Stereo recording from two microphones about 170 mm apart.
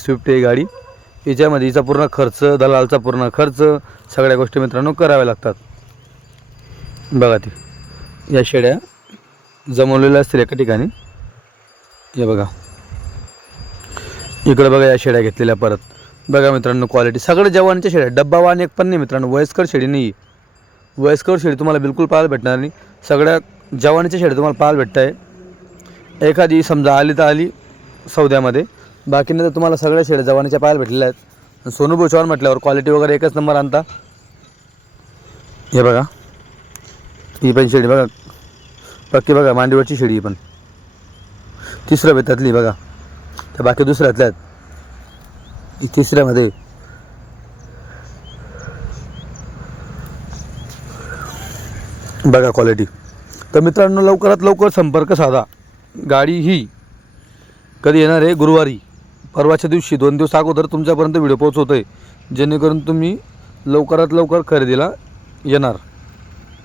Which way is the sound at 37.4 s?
15° left (ahead or behind).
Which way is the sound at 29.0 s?
15° left (ahead or behind).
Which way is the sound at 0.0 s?
5° right (ahead or behind).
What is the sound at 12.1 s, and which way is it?
A man's voice, 5° right (ahead or behind).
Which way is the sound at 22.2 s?
Centre (ahead or behind).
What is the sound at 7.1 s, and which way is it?
A man's voice, 10° right (ahead or behind).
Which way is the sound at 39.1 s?
15° left (ahead or behind).